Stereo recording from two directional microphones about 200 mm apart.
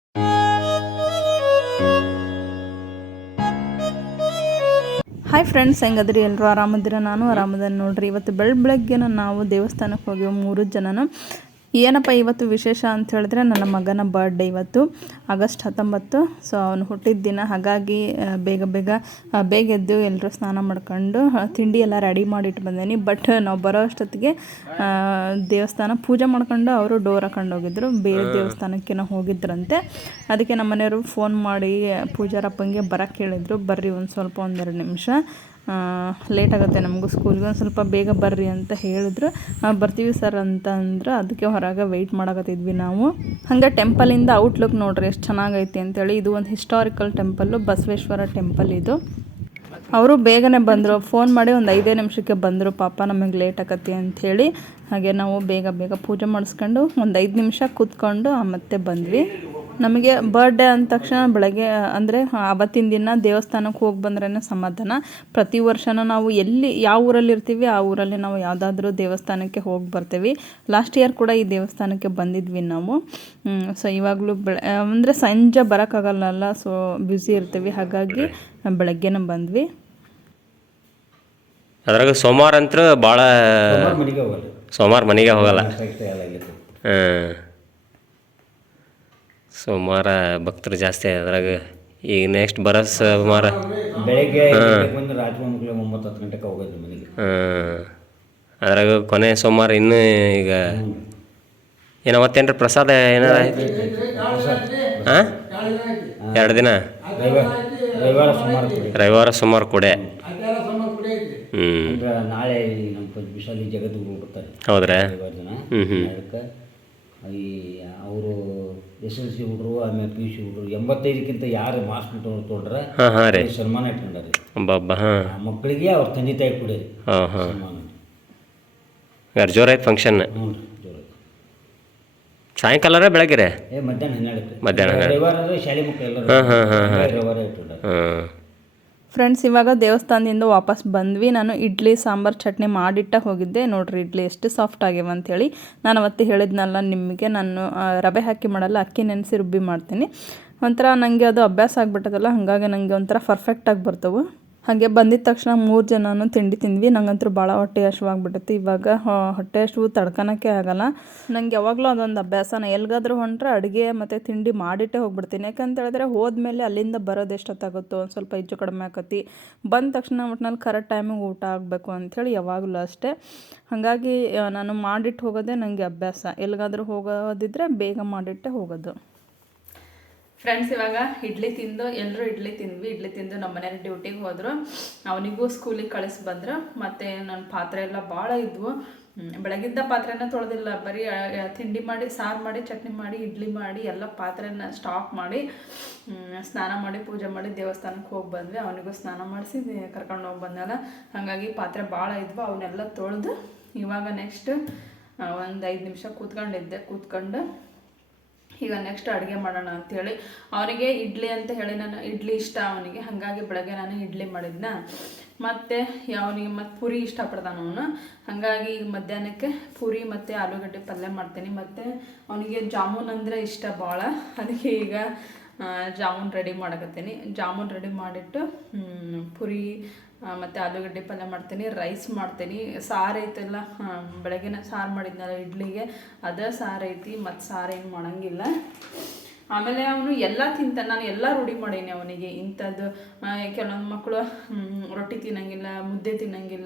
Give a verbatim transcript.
Hi friends, ಹೆಂಗದ್ರಿ ಎಲ್ಲರೂ ಆರಾಮದಿರ? ನಾನು ಆರಾಮದನ್ನು ನೋಡ್ರಿ. ಇವತ್ತು ಬೆಳ ಬೆಳಗ್ಗೆ ನಾವು ದೇವಸ್ಥಾನಕ್ಕೆ ಹೋಗಿವು ಮೂರು ಜನನು. ಏನಪ್ಪ ಇವತ್ತು ವಿಶೇಷ ಅಂತ ಹೇಳಿದ್ರೆ ನನ್ನ ಮಗನ ಬರ್ಡೇ ಇವತ್ತು ಆಗಸ್ಟ್ ಹತ್ತೊಂಬತ್ತು. ಸೊ ಅವನು ಹುಟ್ಟಿದ ದಿನ, ಹಾಗಾಗಿ ಬೇಗ ಬೇಗ ಬೇಗ ಎದ್ದು ಎಲ್ಲರೂ ಸ್ನಾನ ಮಾಡ್ಕೊಂಡು ತಿಂಡಿ ಎಲ್ಲ ರೆಡಿ ಮಾಡಿಟ್ಟು ಬಂದೇನಿ. ಬಟ್ ನಾವು ಬರೋ ಅಷ್ಟೊತ್ತಿಗೆ ದೇವಸ್ಥಾನ ಪೂಜೆ ಮಾಡ್ಕೊಂಡು ಅವರು ಡೋರ್ ಹಾಕೊಂಡು ಹೋಗಿದ್ರು. ಬೇರೆ ದೇವಸ್ಥಾನಕ್ಕೆ ನಾವು ಹೋಗಿದ್ರಂತೆ. ಅದಕ್ಕೆ ನಮ್ಮ ಮನೆಯವರು ಫೋನ್ ಮಾಡಿ ಪೂಜಾರಪ್ಪಂಗೆ ಬರೋಕ್ಕೆ ಹೇಳಿದ್ರು, ಬರ್ರಿ ಒಂದು ಸ್ವಲ್ಪ ಒಂದೆರಡು ನಿಮಿಷ ಲೇಟ್ ಆಗುತ್ತೆ ನಮಗೂ ಸ್ಕೂಲ್ಗೆ, ಒಂದು ಸ್ವಲ್ಪ ಬೇಗ ಬರ್ರಿ ಅಂತ ಹೇಳಿದ್ರು. ಬರ್ತೀವಿ ಸರ್ ಅಂತ ಅಂದ್ರೆ ಅದಕ್ಕೆ ಹೊರಗೆ ವೆಯ್ಟ್ ಮಾಡಕತ್ತಿದ್ವಿ ನಾವು. ಹಾಗೆ ಟೆಂಪಲಿಂದ ಔಟ್ಲುಕ್ ನೋಡ್ರಿ ಎಷ್ಟು ಚೆನ್ನಾಗೈತಿ ಅಂತೇಳಿ. ಇದು ಒಂದು ಹಿಸ್ಟಾರಿಕಲ್ ಟೆಂಪಲ್ಲು, ಬಸವೇಶ್ವರ ಟೆಂಪಲ್ ಇದು. ಅವರು ಬೇಗನೆ ಬಂದರು, ಫೋನ್ ಮಾಡಿ ಒಂದು ಐದೇ ನಿಮಿಷಕ್ಕೆ ಬಂದರು. ಪಾಪ ನಮಗೆ ಲೇಟ್ ಆಗತ್ತೆ ಅಂಥೇಳಿ ಹಾಗೆ ನಾವು ಬೇಗ ಬೇಗ ಪೂಜೆ ಮಾಡಿಸ್ಕೊಂಡು ಒಂದು ಐದು ನಿಮಿಷ ಕೂತ್ಕೊಂಡು ಮತ್ತೆ ಬಂದ್ವಿ. ನಮಗೆ ಬರ್ಡೇ ಅಂದ ತಕ್ಷಣ ಬೆಳಗ್ಗೆ ಅಂದರೆ ಆವತ್ತಿನ ದಿನ ದೇವಸ್ಥಾನಕ್ಕೆ ಹೋಗಿ ಬಂದ್ರೇ ಸಮಾಧಾನ. ಪ್ರತಿ ವರ್ಷವೂ ನಾವು ಎಲ್ಲಿ ಯಾವ ಊರಲ್ಲಿ ಇರ್ತೀವಿ ಆ ಊರಲ್ಲಿ ನಾವು ಯಾವುದಾದ್ರೂ ದೇವಸ್ಥಾನಕ್ಕೆ ಹೋಗಿ ಬರ್ತೀವಿ. ಲಾಸ್ಟ್ ಇಯರ್ ಕೂಡ ಈ ದೇವಸ್ಥಾನಕ್ಕೆ ಬಂದಿದ್ವಿ ನಾವು. ಸೊ ಇವಾಗಲೂ ಬೆಳ ಅಂದರೆ ಸಂಜೆ ಬರೋಕ್ಕಾಗಲ್ಲ, ಸೊ ಬ್ಯುಸಿ ಇರ್ತೀವಿ, ಹಾಗಾಗಿ ಬೆಳಗ್ಗೆನೇ ಬಂದ್ವಿ. ಅದ್ರಾಗ ಸೋಮವಾರ ಅಂತೂ ಭಾಳ ಸೋಮವಾರ ಮನೆಗೆ ಹೋಗಲ್ಲ. ಹಾಂ, ಸೋಮವಾರ ಭಕ್ತರು ಜಾಸ್ತಿ. ಅದ್ರಾಗ ಈಗ ನೆಕ್ಸ್ಟ್ ಬರೋ ಸೋಮವಾರ ಬೆಳಗ್ಗೆ ಒಂಬತ್ತು ಹತ್ತು ಗಂಟೆಗೆ ಹೋಗೋದು ಮನೆಗೆ. ಹಾಂ, ಅದ್ರಾಗ ಕೊನೆ ಸೋಮವಾರ ಇನ್ನೂ ಈಗ ಏನು ಅವತ್ತೇನ್ರಿ ಪ್ರಸಾದ ಏನಾರ? ಹಾಂ, ಎರಡು ದಿನ ರವಿವಾರ ಸೋಮವಾರ ಕೊಡೆ. ಹ್ಞೂ, ನಾಳೆ ನಮ್ಮ ಪದ್ಮಶಾಲಿ ಜಗದ್ಗುರು ಬರ್ತಾರೆ. ಹೌದ್ರಾ? ಹ್ಞೂ ಹ್ಞೂ ಅದಕ್ಕೆ ಈ ಅವರು ಎಸ್ ಎಲ್ ಸಿ ಹುಡುಗರು, ಆಮೇಲೆ ಪಿ ಯು ಸಿ ಹುಡುಗರು ಎಂಬತ್ತೈದಕ್ಕಿಂತ ಯಾರು ಮಾರ್ಕ್ಸ್ ತೊಗೊಂಡ್ರೆ ಸನ್ಮಾನ ಇಟ್ಕೊಂಡ್ರಿ. ಮಕ್ಕಳಿಗೆ ಅವ್ರ ತಂದೆ ತಾಯಿ ಕೂಡ ಸನ್ಮಾನ ಜೋರಾಯ್ತು ಫಂಕ್ಷನ್. ಹ್ಞೂ ಜೋರಾಯ್ತು. ಸಾಯಂಕಾಲ ಬೆಳಗ್ಗೆ ಏ ಮಧ್ಯಾಹ್ನ ಹನ್ನೆರಡಕ್ಕೆ ಮಧ್ಯಾಹ್ನ ರವಿವಾರ ಶಾಲೆ ಮಕ್ಕಳೆಲ್ಲ ರವಿವಾರ ಇಟ್ಕೊಂಡ್ರೆ. ಹಾಂ ಫ್ರೆಂಡ್ಸ್, ಇವಾಗ ದೇವಸ್ಥಾನದಿಂದ ವಾಪಸ್ ಬಂದ್ವಿ. ನಾನು ಇಡ್ಲಿ ಸಾಂಬಾರು ಚಟ್ನಿ ಮಾಡಿಟ್ಟ ಹೋಗಿದ್ದೆ. ನೋಡಿರಿ ಇಡ್ಲಿ ಎಷ್ಟು ಸಾಫ್ಟ್ ಆಗ್ಯಾವ ಅಂಥೇಳಿ. ನಾನು ಅವತ್ತು ಹೇಳಿದ್ನಲ್ಲ ನಿಮಗೆ, ನಾನು ರವೆ ಹಾಕಿ ಮಾಡಲ್ಲ, ಅಕ್ಕಿ ನೆನೆಸಿ ರುಬ್ಬಿ ಮಾಡ್ತೀನಿ. ಒಂಥರ ನನಗೆ ಅದು ಅಭ್ಯಾಸ ಆಗಿಬಿಟ್ಟದಲ್ಲ, ಹಾಗಾಗಿ ನನಗೆ ಒಂಥರ ಪರ್ಫೆಕ್ಟಾಗಿ ಬರ್ತವೆ. ಹಾಗೆ ಬಂದಿದ್ದ ತಕ್ಷಣ ಮೂರು ಜನನು ತಿಂಡಿ ತಿಂದ್ವಿ. ನಂಗಂತೂ ಭಾಳ ಹೊಟ್ಟೆ ಹಸಿವಾಗ್ಬಿಟ್ಟೈತಿ. ಇವಾಗ ಹೊಟ್ಟೆ ಹಸಿವು ತಡ್ಕೊಳಕ್ಕೆ ಆಗಲ್ಲ. ನಂಗೆ ಯಾವಾಗಲೂ ಅದೊಂದು ಅಭ್ಯಾಸನ, ಎಲ್ಲಿಗಾದ್ರೂ ಹೊಂಟ್ರೆ ಅಡುಗೆ ಮತ್ತು ತಿಂಡಿ ಮಾಡಿಟ್ಟೇ ಹೋಗ್ಬಿಡ್ತೀನಿ. ಯಾಕಂತ ಹೇಳಿದ್ರೆ ಹೋದ್ಮೇಲೆ ಅಲ್ಲಿಂದ ಬರೋದು ಎಷ್ಟೊತ್ತಾಗುತ್ತೋ ಒಂದು ಸ್ವಲ್ಪ ಹೆಚ್ಚು ಕಡಿಮೆ ಆಕತಿ. ಬಂದ ತಕ್ಷಣ ಒಟ್ಟಿನಲ್ಲಿ ಕರೆಕ್ಟ್ ಟೈಮಿಗೆ ಊಟ ಆಗಬೇಕು ಅಂಥೇಳಿ ಯಾವಾಗಲೂ ಅಷ್ಟೇ. ಹಾಗಾಗಿ ನಾನು ಮಾಡಿಟ್ಟು ಹೋಗೋದೇ ನನಗೆ ಅಭ್ಯಾಸ. ಎಲ್ಲಿಗಾದ್ರೂ ಹೋಗೋದಿದ್ರೆ ಬೇಗ ಮಾಡಿಟ್ಟೆ ಹೋಗೋದು. ಫ್ರೆಂಡ್ಸ್, ಇವಾಗ ಇಡ್ಲಿ ತಿಂದು ಎಲ್ಲರೂ ಇಡ್ಲಿ ತಿಂದ್ವಿ. ಇಡ್ಲಿ ತಿಂದು ನಮ್ಮ ಮನೆಯಲ್ಲಿ ಡ್ಯೂಟಿಗೆ ಹೋದರು. ಅವನಿಗೂ ಸ್ಕೂಲಿಗೆ ಕಳಿಸಿ ಬಂದರು. ಮತ್ತು ನನ್ನ ಪಾತ್ರೆ ಎಲ್ಲ ಭಾಳ ಇದ್ವು. ಬೆಳಗಿದ್ದ ಪಾತ್ರೆನ ತೊಳೆದಿಲ್ಲ, ಬರೀ ತಿಂಡಿ ಮಾಡಿ ಸಾರು ಮಾಡಿ ಚಟ್ನಿ ಮಾಡಿ ಇಡ್ಲಿ ಮಾಡಿ ಎಲ್ಲ ಪಾತ್ರೆನ ಸ್ಟಾಕ್ ಮಾಡಿ ಸ್ನಾನ ಮಾಡಿ ಪೂಜೆ ಮಾಡಿ ದೇವಸ್ಥಾನಕ್ಕೆ ಹೋಗಿ ಬಂದ್ವಿ. ಅವನಿಗೂ ಸ್ನಾನ ಮಾಡಿಸಿ ಕರ್ಕೊಂಡು ಹೋಗಿ ಬಂದಲ್ಲ, ಹಾಗಾಗಿ ಪಾತ್ರೆ ಭಾಳ ಇದ್ವು. ಅವನ್ನೆಲ್ಲ ತೊಳೆದು ಇವಾಗ ನೆಕ್ಸ್ಟ್ ಒಂದು ಐದು ನಿಮಿಷ ಕೂತ್ಕೊಂಡಿದ್ದೆ. ಕೂತ್ಕೊಂಡು ಈಗ ನೆಕ್ಸ್ಟ್ ಅಡುಗೆ ಮಾಡೋಣ ಅಂಥೇಳಿ, ಅವನಿಗೆ ಇಡ್ಲಿ ಅಂತ ಹೇಳಿ ನಾನು ಇಡ್ಲಿ ಇಷ್ಟ ಅವನಿಗೆ, ಹಾಗಾಗಿ ಬೆಳಗ್ಗೆ ನಾನು ಇಡ್ಲಿ ಮಾಡಿದ್ನ. ಮತ್ತು ಅವನಿಗೆ ಮತ್ತು ಪೂರಿ ಇಷ್ಟಪಡ್ತಾನೆ ಅವನು, ಹಾಗಾಗಿ ಈಗ ಮಧ್ಯಾಹ್ನಕ್ಕೆ ಪೂರಿ ಮತ್ತು ಆಲೂಗಡ್ಡೆ ಪಲ್ಯ ಮಾಡ್ತೀನಿ. ಮತ್ತು ಅವನಿಗೆ ಜಾಮೂನ್ ಅಂದರೆ ಇಷ್ಟ ಭಾಳ, ಅದಕ್ಕೆ ಈಗ ಜಾಮೂನ್ ರೆಡಿ ಮಾಡಕತ್ತೀನಿ. ಜಾಮೂನ್ ರೆಡಿ ಮಾಡಿಟ್ಟು ಪೂರಿ ಮತ್ತು ಆಲೂಗಡ್ಡೆ ಪಲ್ಯ ಮಾಡ್ತೀನಿ, ರೈಸ್ ಮಾಡ್ತೀನಿ. ಸಾರು ಐತೆಲ್ಲ ಬೆಳಗ್ಗೆನ ಸಾರು ಮಾಡಿದ್ನಲ್ಲ ಇಡ್ಲಿಗೆ, ಅದೇ ಸಾರು ಐತಿ, ಮತ್ತು ಸಾರು ಏನು ಮಾಡೋಂಗಿಲ್ಲ. ಆಮೇಲೆ ಅವನು ಎಲ್ಲ ತಿಂತಾನೆ. ನಾನು ಎಲ್ಲ ರೂಢಿ ಮಾಡೀನಿ ಅವನಿಗೆ. ಇಂಥದ್ದು ಕೆಲವೊಂದು ಮಕ್ಕಳು ರೊಟ್ಟಿ ತಿನ್ನೋಂಗಿಲ್ಲ, ಮುದ್ದೆ ತಿನ್ನೋಂಗಿಲ್ಲ,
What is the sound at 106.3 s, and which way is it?
A man's voice, 5° right (ahead or behind).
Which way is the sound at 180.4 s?
Centre (ahead or behind).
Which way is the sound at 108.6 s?
Centre (ahead or behind).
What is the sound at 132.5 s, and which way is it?
Speech, 5° right (ahead or behind).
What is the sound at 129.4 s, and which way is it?
Speech, centre (ahead or behind).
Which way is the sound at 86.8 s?
Centre (ahead or behind).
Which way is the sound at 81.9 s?
Centre (ahead or behind).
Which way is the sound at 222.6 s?
5° left (ahead or behind).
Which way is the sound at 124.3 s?
Centre (ahead or behind).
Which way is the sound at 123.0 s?
Centre (ahead or behind).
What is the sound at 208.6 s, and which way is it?
A woman's voice, 5° left (ahead or behind).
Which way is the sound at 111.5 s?
Centre (ahead or behind).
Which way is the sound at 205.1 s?
Centre (ahead or behind).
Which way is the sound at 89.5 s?
Centre (ahead or behind).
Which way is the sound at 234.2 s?
Centre (ahead or behind).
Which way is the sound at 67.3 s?
5° right (ahead or behind).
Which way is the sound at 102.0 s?
5° right (ahead or behind).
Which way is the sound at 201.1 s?
Centre (ahead or behind).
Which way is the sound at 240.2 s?
5° left (ahead or behind).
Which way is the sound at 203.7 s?
5° left (ahead or behind).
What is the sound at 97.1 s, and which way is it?
Speech, centre (ahead or behind).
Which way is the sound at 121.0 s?
35° left (ahead or behind).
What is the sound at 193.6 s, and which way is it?
A woman's voice, centre (ahead or behind).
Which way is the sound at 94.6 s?
Centre (ahead or behind).